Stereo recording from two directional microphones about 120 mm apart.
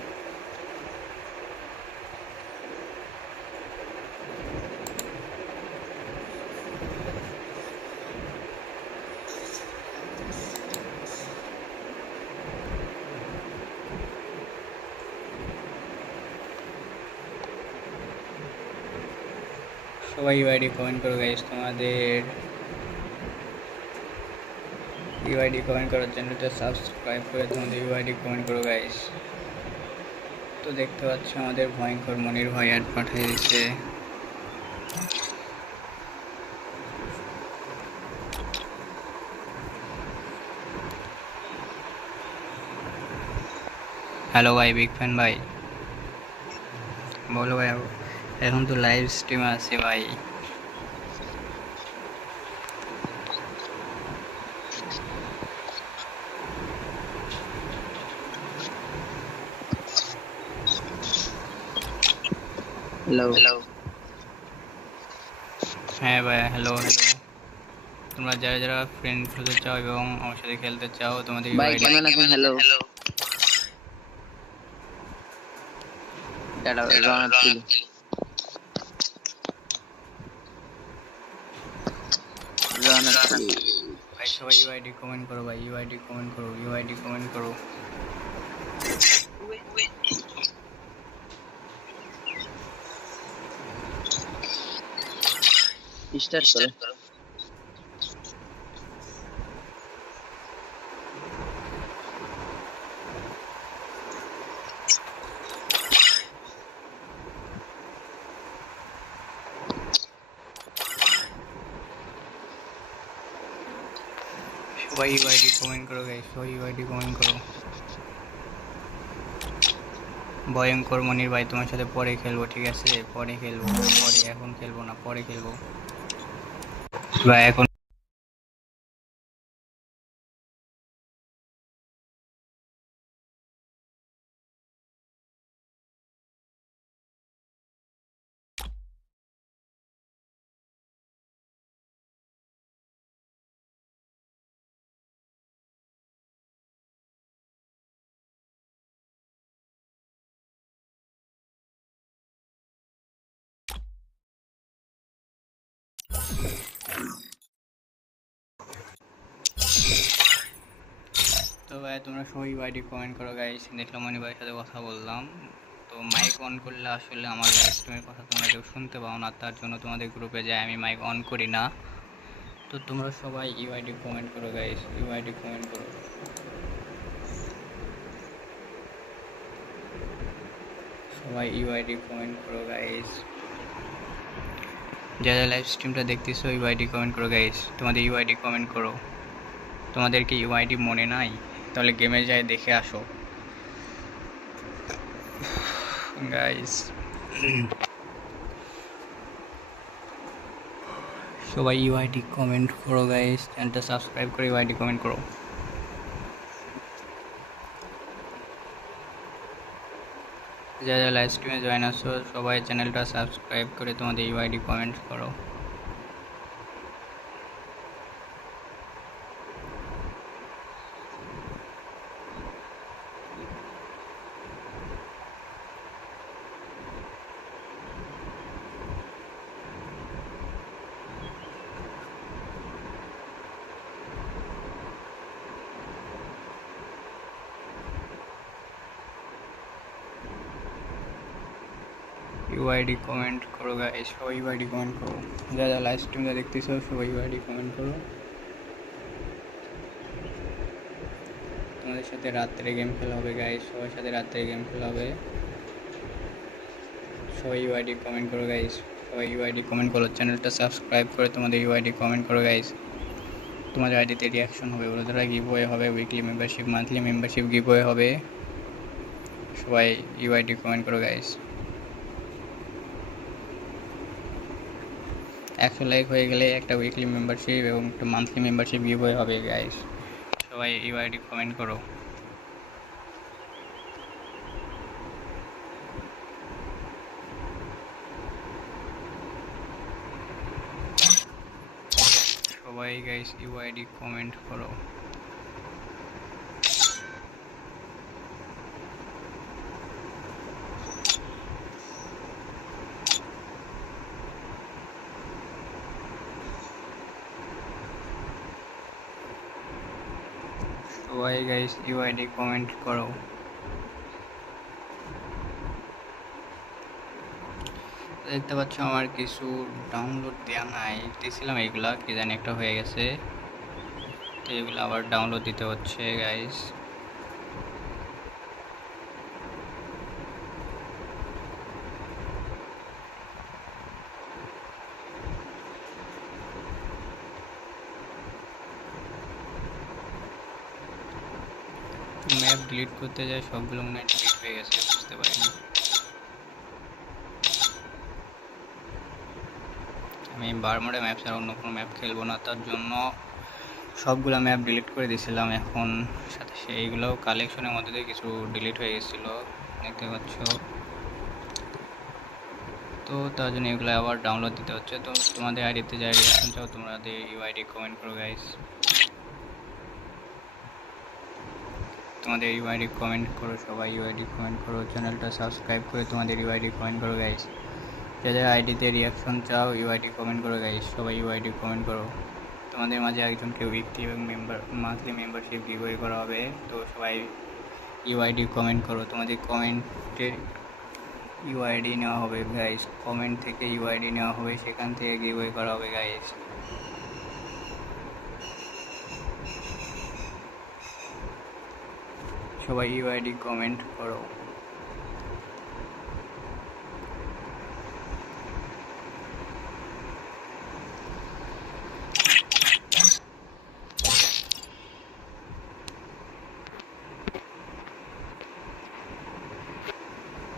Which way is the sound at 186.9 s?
10° right (ahead or behind).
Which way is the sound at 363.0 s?
5° left (ahead or behind).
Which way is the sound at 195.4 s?
15° right (ahead or behind).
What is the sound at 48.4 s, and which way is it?
Speech, 5° left (ahead or behind).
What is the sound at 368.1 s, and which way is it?
Speech, 15° right (ahead or behind).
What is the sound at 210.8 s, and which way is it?
Speech, 10° left (ahead or behind).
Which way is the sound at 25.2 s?
20° left (ahead or behind).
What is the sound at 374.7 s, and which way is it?
Speech, 30° left (ahead or behind).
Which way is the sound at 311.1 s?
25° left (ahead or behind).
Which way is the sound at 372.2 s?
Centre (ahead or behind).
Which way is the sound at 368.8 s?
90° left.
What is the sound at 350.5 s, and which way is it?
Speech, centre (ahead or behind).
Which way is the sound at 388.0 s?
40° left (ahead or behind).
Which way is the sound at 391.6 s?
20° left (ahead or behind).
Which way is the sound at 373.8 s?
30° left (ahead or behind).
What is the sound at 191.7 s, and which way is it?
Speech, 30° right (ahead or behind).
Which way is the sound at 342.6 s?
5° left (ahead or behind).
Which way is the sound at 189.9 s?
10° right (ahead or behind).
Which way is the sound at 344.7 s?
90° left.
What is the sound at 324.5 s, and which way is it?
Speech, centre (ahead or behind).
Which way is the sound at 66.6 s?
Centre (ahead or behind).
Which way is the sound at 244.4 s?
30° left (ahead or behind).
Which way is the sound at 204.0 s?
20° left (ahead or behind).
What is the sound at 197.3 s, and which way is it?
Speech, 15° right (ahead or behind).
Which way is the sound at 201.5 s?
5° left (ahead or behind).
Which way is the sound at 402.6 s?
15° left (ahead or behind).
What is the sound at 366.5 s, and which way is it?
Speech, centre (ahead or behind).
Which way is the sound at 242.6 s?
15° left (ahead or behind).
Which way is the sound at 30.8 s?
20° left (ahead or behind).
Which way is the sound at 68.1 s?
Centre (ahead or behind).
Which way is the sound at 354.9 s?
10° left (ahead or behind).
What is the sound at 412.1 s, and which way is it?
Rub, 90° left.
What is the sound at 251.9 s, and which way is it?
Speech, 30° left (ahead or behind).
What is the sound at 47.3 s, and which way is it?
Speech, 15° right (ahead or behind).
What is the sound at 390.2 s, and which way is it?
Speech, 10° left (ahead or behind).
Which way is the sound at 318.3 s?
5° left (ahead or behind).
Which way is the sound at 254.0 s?
35° left (ahead or behind).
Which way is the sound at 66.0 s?
Centre (ahead or behind).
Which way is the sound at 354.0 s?
30° left (ahead or behind).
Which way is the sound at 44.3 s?
5° right (ahead or behind).